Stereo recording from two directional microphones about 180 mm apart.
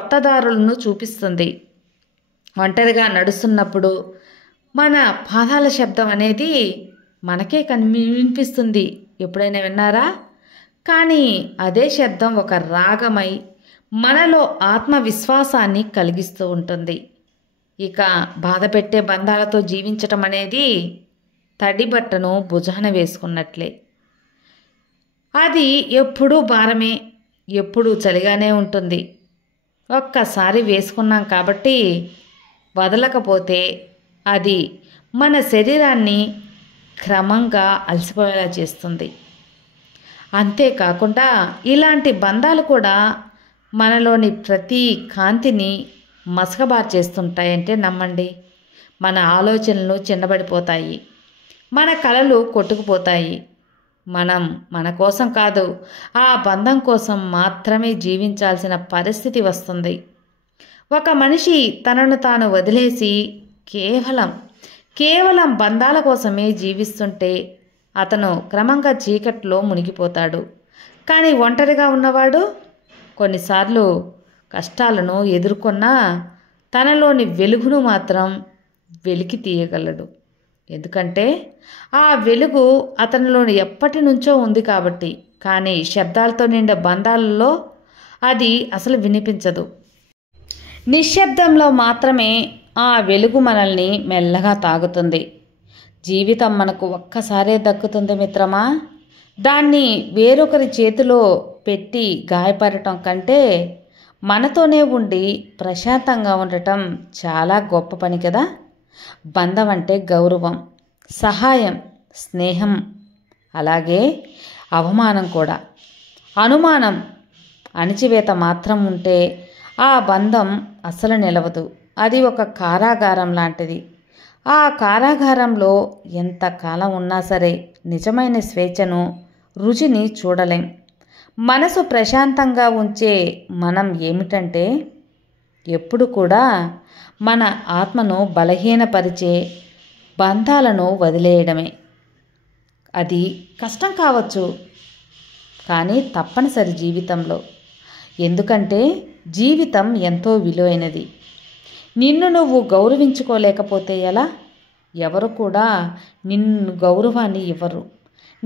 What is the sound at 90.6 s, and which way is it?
A woman's voice, 20° left (ahead or behind).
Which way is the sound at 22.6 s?
45° left (ahead or behind).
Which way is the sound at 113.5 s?
20° left (ahead or behind).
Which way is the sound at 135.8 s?
20° left (ahead or behind).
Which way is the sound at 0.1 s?
50° left (ahead or behind).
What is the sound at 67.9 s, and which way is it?
A woman's voice, 35° left (ahead or behind).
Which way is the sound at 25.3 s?
45° left (ahead or behind).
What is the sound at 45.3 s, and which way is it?
A woman's voice, 40° left (ahead or behind).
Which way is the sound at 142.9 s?
25° left (ahead or behind).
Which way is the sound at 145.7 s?
25° left (ahead or behind).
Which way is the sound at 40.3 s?
45° left (ahead or behind).